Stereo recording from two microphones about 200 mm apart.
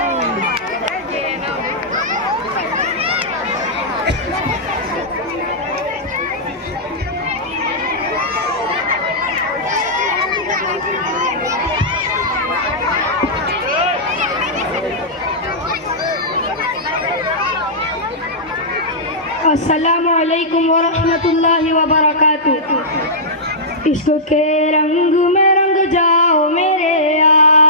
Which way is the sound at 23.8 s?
35° left (ahead or behind).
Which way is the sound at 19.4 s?
35° left (ahead or behind).